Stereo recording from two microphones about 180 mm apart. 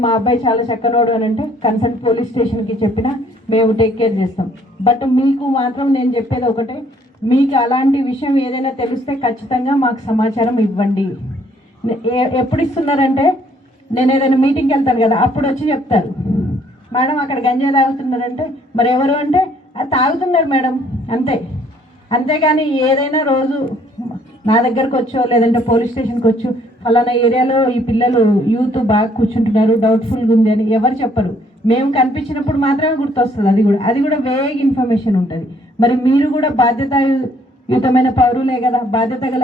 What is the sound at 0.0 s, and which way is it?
Speech, 25° left (ahead or behind).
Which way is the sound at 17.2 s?
30° left (ahead or behind).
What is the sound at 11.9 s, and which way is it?
A woman's voice, 30° left (ahead or behind).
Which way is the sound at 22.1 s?
30° left (ahead or behind).